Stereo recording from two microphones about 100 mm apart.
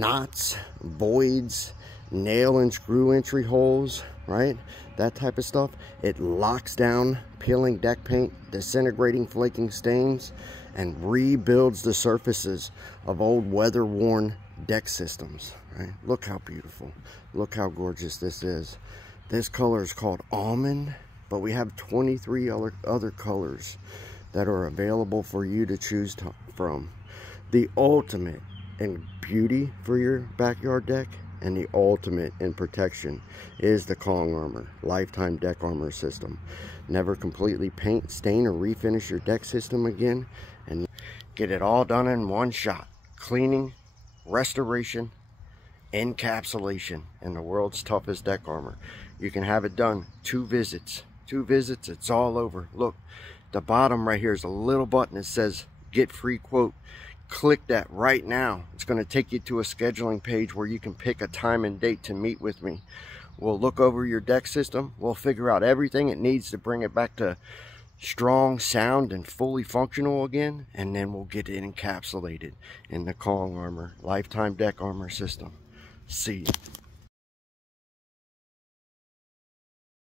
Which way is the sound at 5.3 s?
30° right (ahead or behind).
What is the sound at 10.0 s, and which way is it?
Speech, 45° right (ahead or behind).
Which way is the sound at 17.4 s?
25° right (ahead or behind).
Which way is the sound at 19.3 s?
25° right (ahead or behind).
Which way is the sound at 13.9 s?
60° right (ahead or behind).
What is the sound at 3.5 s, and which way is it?
Speech, 45° right (ahead or behind).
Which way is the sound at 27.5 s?
25° right (ahead or behind).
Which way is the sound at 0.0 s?
30° right (ahead or behind).